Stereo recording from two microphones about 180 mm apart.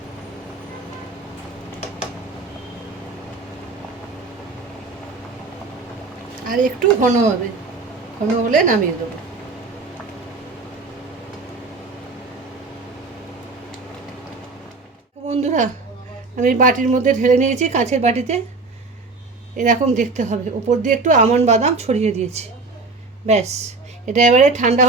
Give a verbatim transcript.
আর একটু ঘন হবে, ঘন হলে নামিয়ে দেবো। বন্ধুরা, আমি বাটির মধ্যে ঢেলে নিয়েছি, কাঁচের বাটিতে। এরকম দেখতে হবে। ওপর দিয়ে একটু আমন্ড বাদাম ছড়িয়ে দিয়েছি, ব্যাস। এটা এবারে ঠান্ডা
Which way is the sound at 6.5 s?
45° right (ahead or behind).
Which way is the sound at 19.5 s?
45° right (ahead or behind).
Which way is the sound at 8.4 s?
45° right (ahead or behind).